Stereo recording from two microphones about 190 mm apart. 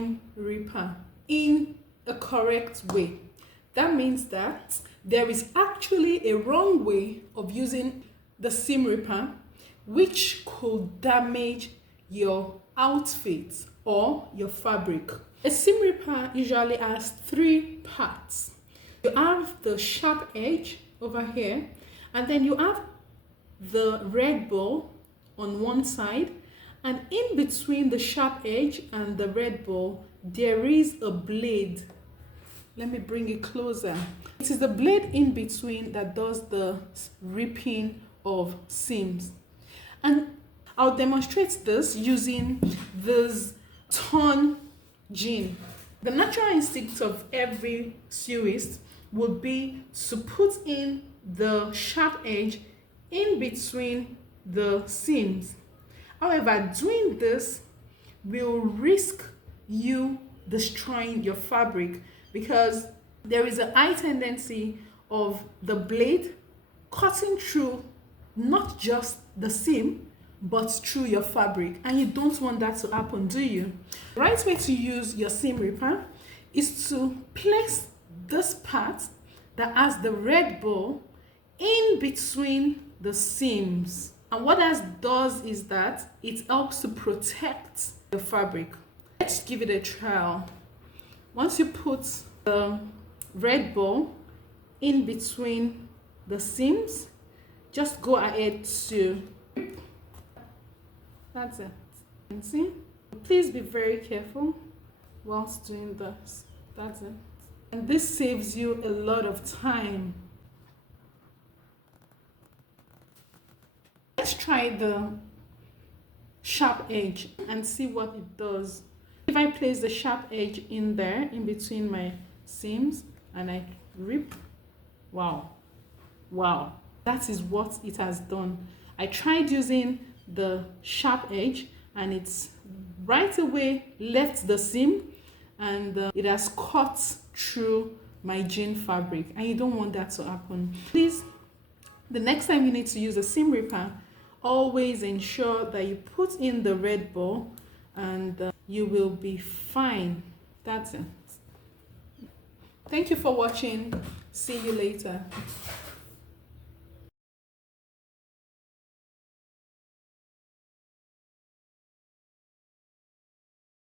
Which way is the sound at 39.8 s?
35° right (ahead or behind).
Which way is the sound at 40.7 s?
30° right (ahead or behind).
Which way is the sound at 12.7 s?
40° right (ahead or behind).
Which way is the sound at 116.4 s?
40° right (ahead or behind).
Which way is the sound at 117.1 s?
35° right (ahead or behind).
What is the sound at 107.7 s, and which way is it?
Speech, 30° right (ahead or behind).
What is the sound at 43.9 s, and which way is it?
Speech, 30° right (ahead or behind).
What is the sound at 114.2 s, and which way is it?
A woman's voice, 35° right (ahead or behind).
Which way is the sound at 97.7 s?
30° right (ahead or behind).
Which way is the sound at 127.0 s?
30° right (ahead or behind).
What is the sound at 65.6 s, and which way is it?
A woman's voice, 40° right (ahead or behind).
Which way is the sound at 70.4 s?
40° right (ahead or behind).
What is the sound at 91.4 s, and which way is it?
A woman's voice, 35° right (ahead or behind).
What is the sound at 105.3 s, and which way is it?
Speech, 30° right (ahead or behind).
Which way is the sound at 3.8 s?
35° right (ahead or behind).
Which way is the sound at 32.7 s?
30° right (ahead or behind).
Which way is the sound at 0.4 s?
35° right (ahead or behind).